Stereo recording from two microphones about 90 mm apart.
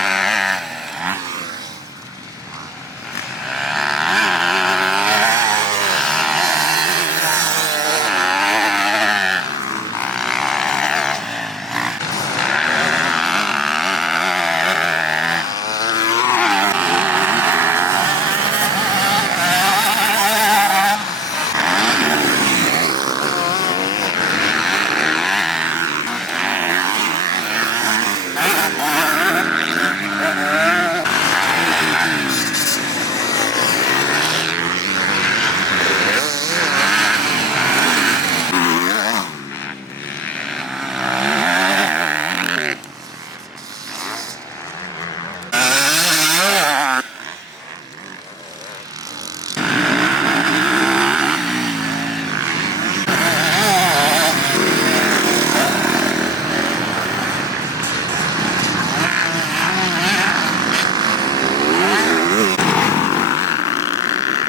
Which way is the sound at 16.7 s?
15° right (ahead or behind).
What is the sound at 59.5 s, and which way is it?
Vehicle, centre (ahead or behind).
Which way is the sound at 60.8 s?
50° right (ahead or behind).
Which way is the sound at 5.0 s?
20° right (ahead or behind).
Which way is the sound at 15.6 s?
45° left (ahead or behind).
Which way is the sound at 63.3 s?
45° right (ahead or behind).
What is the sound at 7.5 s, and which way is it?
Chainsaw, 40° right (ahead or behind).